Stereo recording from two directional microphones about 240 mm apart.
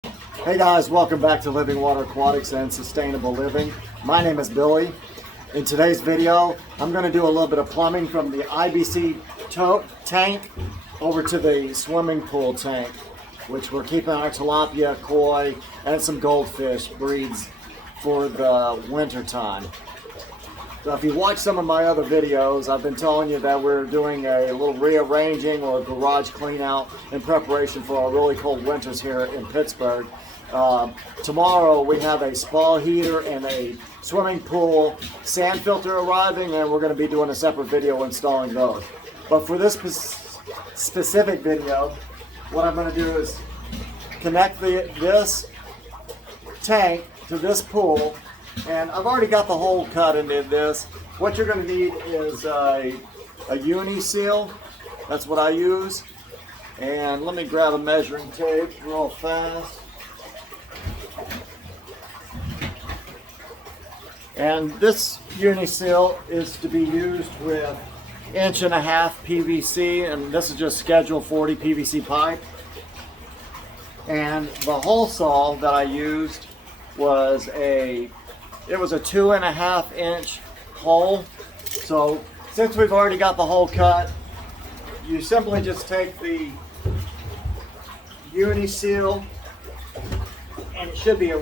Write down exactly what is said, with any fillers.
Hey guys, welcome back to Living Water Aquatics and Sustainable Living. My name is Billy. In today's video, I'm going to do a little bit of plumbing from the I B C tank over to the swimming pool tank, which we're keeping our tilapia, koi, and some goldfish breeds for the winter time. So if you watch some of my other videos, I've been telling you that we're doing a little rearranging or garage clean out in preparation for our really cold winters here in Pittsburgh. Uh, tomorrow we have a spa heater and a swimming pool sand filter arriving, and we're going to be doing a separate video installing those. But for this spe- specific video, what I'm going to do is connect the, this tank to this pool. And I've already got the hole cut into this. What you're going to need is a, a uni seal. That's what I use. And let me grab a measuring tape real fast. And this uni seal is to be used with inch and a half P V C, and this is just Schedule forty P V C pipe. And the hole saw that I used was a It was a two and a half inch hole. So since we've already got the hole cut, you simply just take the uni seal, and it should be a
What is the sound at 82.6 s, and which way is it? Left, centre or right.
Speech, centre.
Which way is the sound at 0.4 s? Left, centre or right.
Centre.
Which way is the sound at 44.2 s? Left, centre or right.
Centre.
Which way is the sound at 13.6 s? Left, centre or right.
Centre.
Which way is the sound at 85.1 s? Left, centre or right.
Centre.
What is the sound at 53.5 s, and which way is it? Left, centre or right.
Speech, centre.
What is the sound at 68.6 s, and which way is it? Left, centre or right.
Speech, centre.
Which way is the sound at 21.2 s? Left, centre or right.
Centre.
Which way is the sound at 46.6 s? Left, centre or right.
Centre.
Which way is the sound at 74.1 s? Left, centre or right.
Centre.